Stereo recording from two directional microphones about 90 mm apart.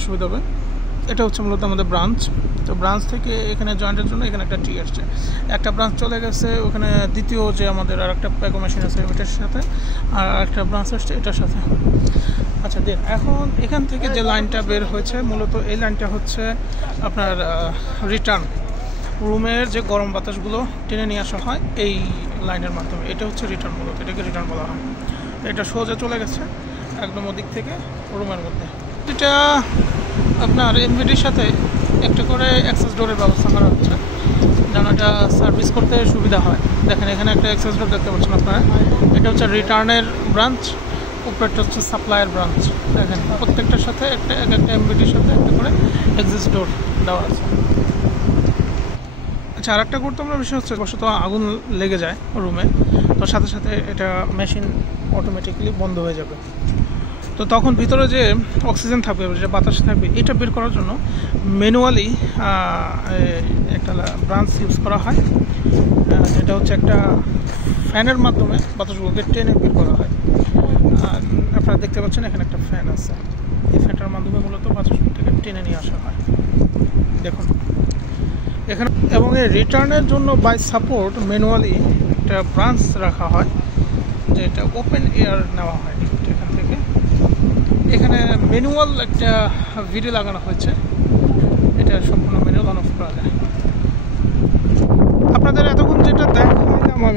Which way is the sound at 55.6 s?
45° right (ahead or behind).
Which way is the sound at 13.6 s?
5° right (ahead or behind).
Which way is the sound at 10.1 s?
65° right (ahead or behind).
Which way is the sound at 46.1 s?
10° left (ahead or behind).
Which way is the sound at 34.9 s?
Centre (ahead or behind).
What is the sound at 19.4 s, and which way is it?
Speech, 10° left (ahead or behind).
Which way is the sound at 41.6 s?
20° left (ahead or behind).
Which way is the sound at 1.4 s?
70° right (ahead or behind).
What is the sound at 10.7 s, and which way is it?
Speech, 30° right (ahead or behind).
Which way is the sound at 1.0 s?
55° right (ahead or behind).